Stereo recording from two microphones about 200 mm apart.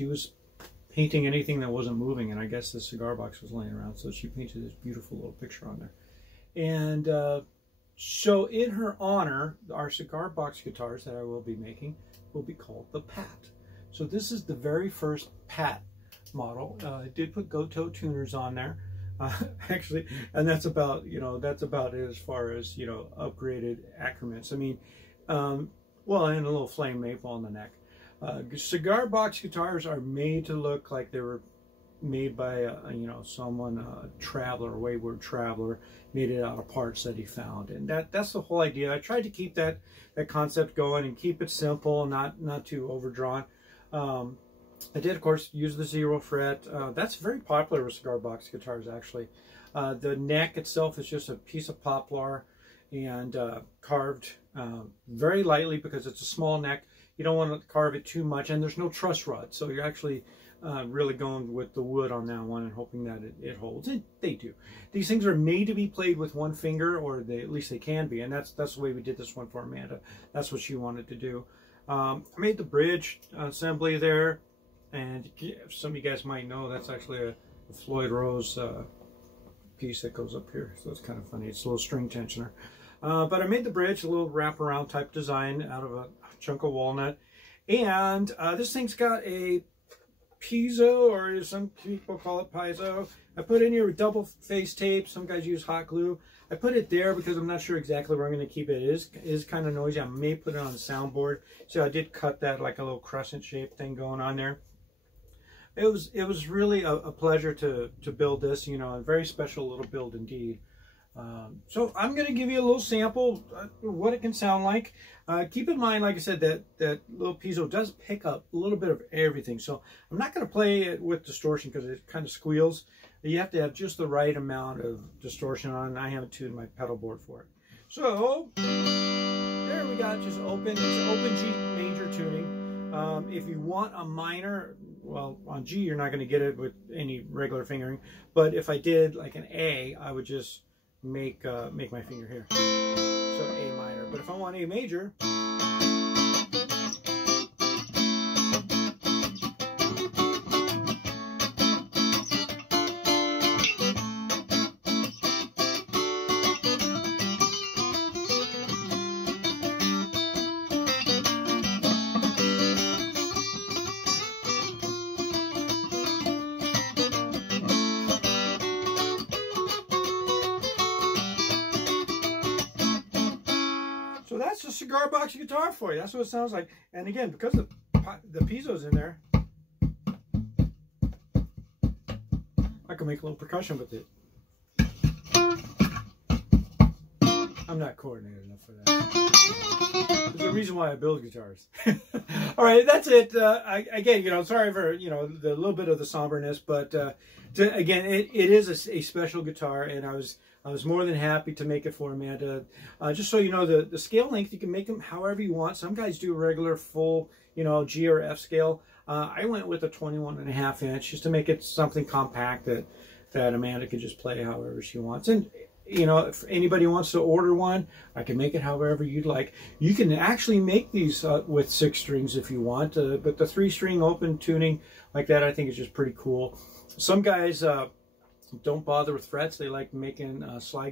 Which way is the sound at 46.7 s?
10° right (ahead or behind).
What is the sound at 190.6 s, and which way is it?
Speech, 10° right (ahead or behind).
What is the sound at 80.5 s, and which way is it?
Speech, 15° right (ahead or behind).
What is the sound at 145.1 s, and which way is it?
Guitar, 55° left (ahead or behind).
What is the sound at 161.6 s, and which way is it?
Music, 55° left (ahead or behind).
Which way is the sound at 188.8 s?
55° left (ahead or behind).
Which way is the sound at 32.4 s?
10° right (ahead or behind).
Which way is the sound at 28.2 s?
10° right (ahead or behind).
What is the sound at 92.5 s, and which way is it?
Speech, 10° right (ahead or behind).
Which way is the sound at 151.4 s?
55° left (ahead or behind).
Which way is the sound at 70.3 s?
10° right (ahead or behind).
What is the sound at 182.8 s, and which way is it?
Speech, 10° right (ahead or behind).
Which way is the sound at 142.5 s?
55° left (ahead or behind).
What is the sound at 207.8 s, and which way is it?
Speech, 10° right (ahead or behind).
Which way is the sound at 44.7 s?
10° right (ahead or behind).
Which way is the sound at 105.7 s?
15° right (ahead or behind).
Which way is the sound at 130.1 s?
55° left (ahead or behind).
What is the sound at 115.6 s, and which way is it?
Speech, 15° right (ahead or behind).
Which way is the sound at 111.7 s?
10° right (ahead or behind).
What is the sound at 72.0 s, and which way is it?
Speech, 10° right (ahead or behind).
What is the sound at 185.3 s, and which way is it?
Music, 55° left (ahead or behind).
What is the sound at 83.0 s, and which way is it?
Speech, 10° right (ahead or behind).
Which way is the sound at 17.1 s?
10° right (ahead or behind).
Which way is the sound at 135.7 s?
10° right (ahead or behind).